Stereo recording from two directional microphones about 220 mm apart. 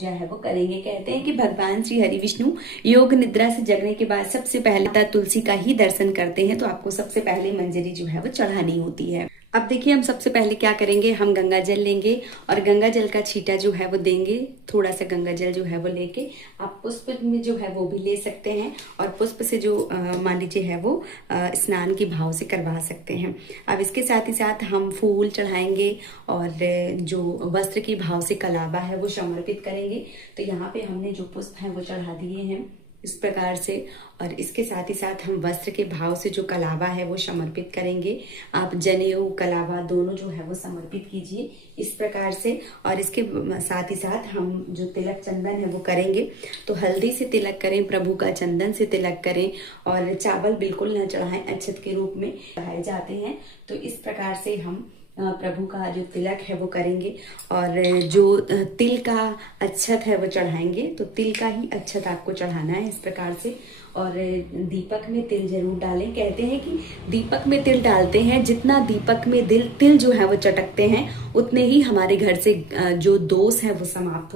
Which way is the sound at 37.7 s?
50° right (ahead or behind).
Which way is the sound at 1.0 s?
45° right (ahead or behind).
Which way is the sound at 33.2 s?
50° right (ahead or behind).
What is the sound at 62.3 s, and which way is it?
A woman's voice, 50° right (ahead or behind).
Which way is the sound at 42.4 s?
50° right (ahead or behind).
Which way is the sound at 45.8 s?
50° right (ahead or behind).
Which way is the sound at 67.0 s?
50° right (ahead or behind).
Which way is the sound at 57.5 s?
50° right (ahead or behind).